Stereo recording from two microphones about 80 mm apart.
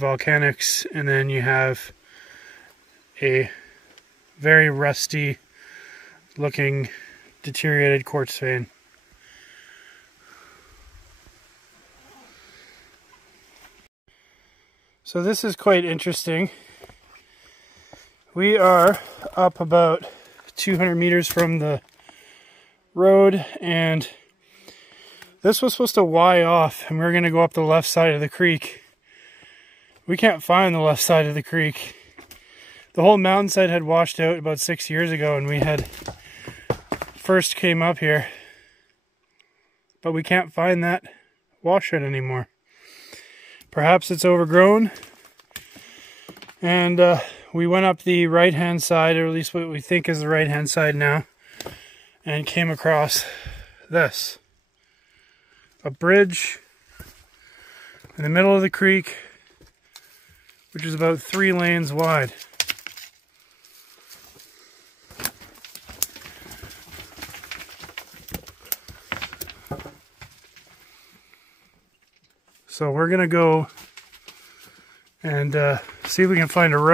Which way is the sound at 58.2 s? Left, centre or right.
Left.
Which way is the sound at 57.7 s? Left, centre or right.
Left.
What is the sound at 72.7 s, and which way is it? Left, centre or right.
Speech, left.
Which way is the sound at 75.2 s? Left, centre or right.
Left.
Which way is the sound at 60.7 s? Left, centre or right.
Centre.